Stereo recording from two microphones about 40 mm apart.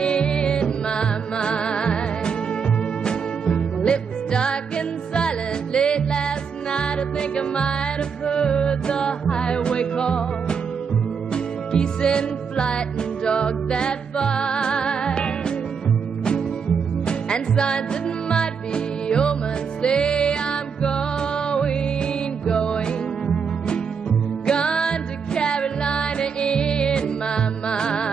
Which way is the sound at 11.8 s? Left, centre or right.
Left.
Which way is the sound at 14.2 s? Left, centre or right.
Left.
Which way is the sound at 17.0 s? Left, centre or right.
Left.